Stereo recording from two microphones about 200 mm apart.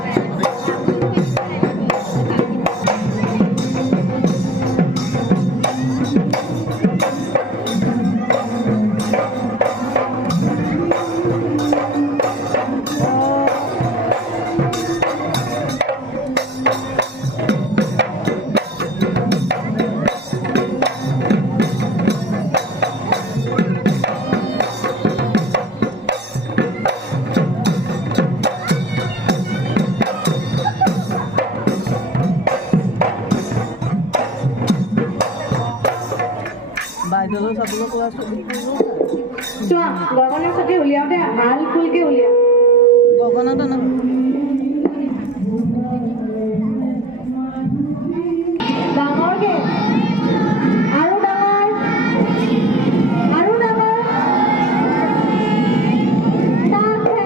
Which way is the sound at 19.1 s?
55° right (ahead or behind).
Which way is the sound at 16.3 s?
60° right (ahead or behind).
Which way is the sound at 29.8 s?
55° right (ahead or behind).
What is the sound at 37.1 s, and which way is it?
Clink, 60° left (ahead or behind).